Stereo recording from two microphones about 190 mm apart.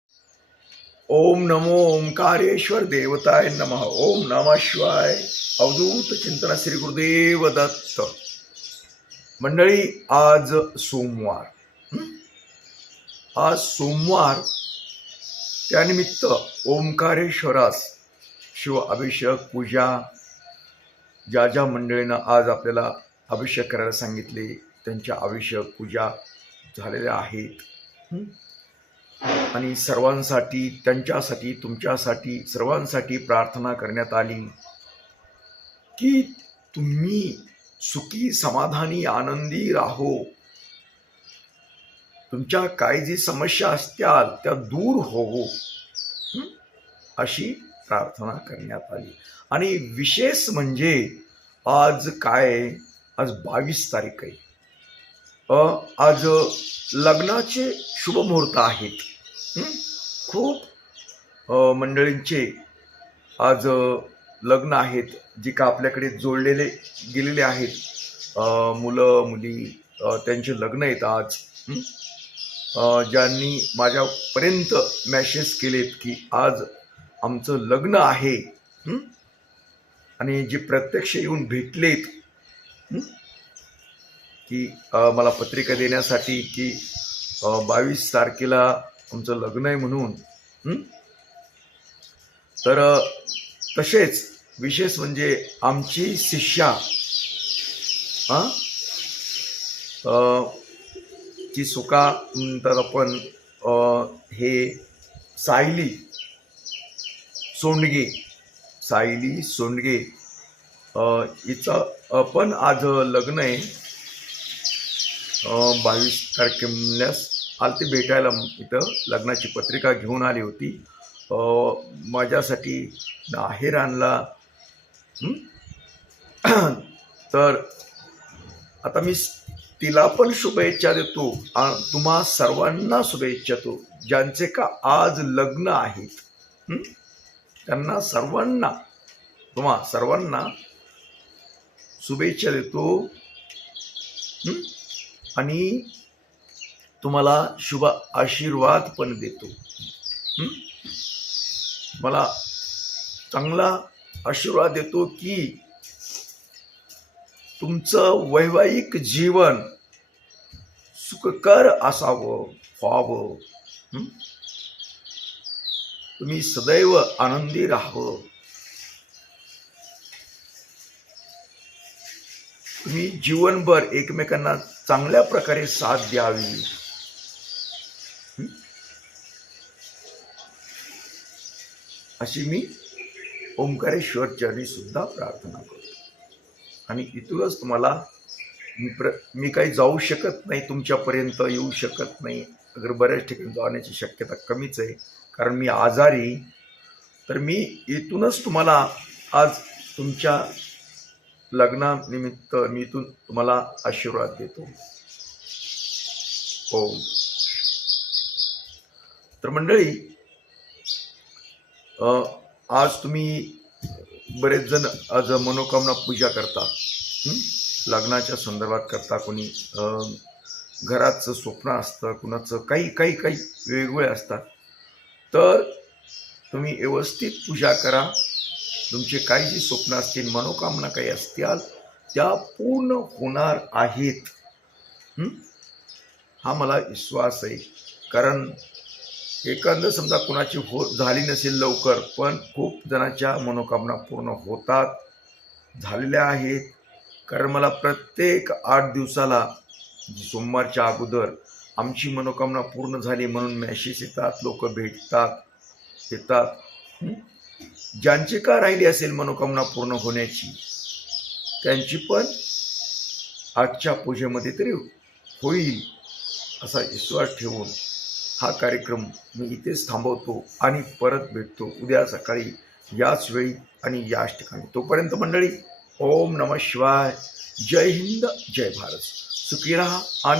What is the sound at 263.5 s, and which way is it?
Speech, 5° right (ahead or behind).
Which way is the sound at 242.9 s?
10° right (ahead or behind).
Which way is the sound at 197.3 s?
5° right (ahead or behind).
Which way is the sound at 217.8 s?
5° right (ahead or behind).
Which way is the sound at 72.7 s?
5° right (ahead or behind).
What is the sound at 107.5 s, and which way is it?
Speech, 5° right (ahead or behind).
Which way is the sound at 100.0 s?
5° right (ahead or behind).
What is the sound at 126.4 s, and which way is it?
Throat clearing, 5° right (ahead or behind).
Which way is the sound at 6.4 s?
10° right (ahead or behind).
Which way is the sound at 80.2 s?
5° right (ahead or behind).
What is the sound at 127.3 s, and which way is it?
Speech, 10° right (ahead or behind).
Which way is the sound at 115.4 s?
5° right (ahead or behind).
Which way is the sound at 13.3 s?
10° right (ahead or behind).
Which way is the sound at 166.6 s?
5° right (ahead or behind).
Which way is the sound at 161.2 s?
10° right (ahead or behind).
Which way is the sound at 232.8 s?
5° right (ahead or behind).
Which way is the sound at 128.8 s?
10° right (ahead or behind).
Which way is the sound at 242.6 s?
5° left (ahead or behind).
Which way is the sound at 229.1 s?
5° right (ahead or behind).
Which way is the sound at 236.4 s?
10° right (ahead or behind).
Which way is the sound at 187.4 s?
10° right (ahead or behind).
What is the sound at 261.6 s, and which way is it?
Speech, 10° right (ahead or behind).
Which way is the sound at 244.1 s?
35° right (ahead or behind).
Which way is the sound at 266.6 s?
5° right (ahead or behind).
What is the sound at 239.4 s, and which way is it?
Speech, 5° right (ahead or behind).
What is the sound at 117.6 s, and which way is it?
Speech, 5° right (ahead or behind).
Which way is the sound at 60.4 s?
15° right (ahead or behind).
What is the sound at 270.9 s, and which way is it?
Speech, 5° right (ahead or behind).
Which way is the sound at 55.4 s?
10° right (ahead or behind).